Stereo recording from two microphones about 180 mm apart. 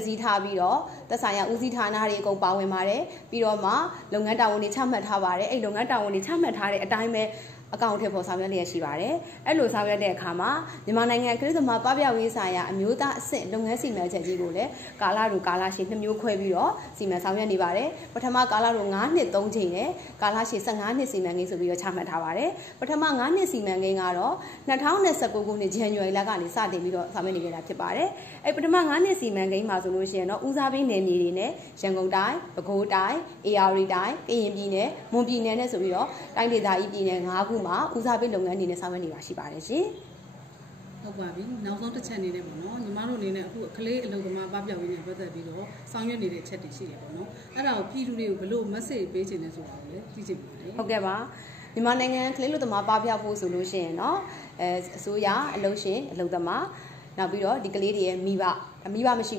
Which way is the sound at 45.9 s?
65° right (ahead or behind).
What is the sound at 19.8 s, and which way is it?
A woman's voice, 15° left (ahead or behind).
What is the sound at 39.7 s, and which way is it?
A woman's voice, 15° left (ahead or behind).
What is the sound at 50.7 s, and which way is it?
A woman's voice, 10° left (ahead or behind).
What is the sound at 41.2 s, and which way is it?
A woman's voice, 65° right (ahead or behind).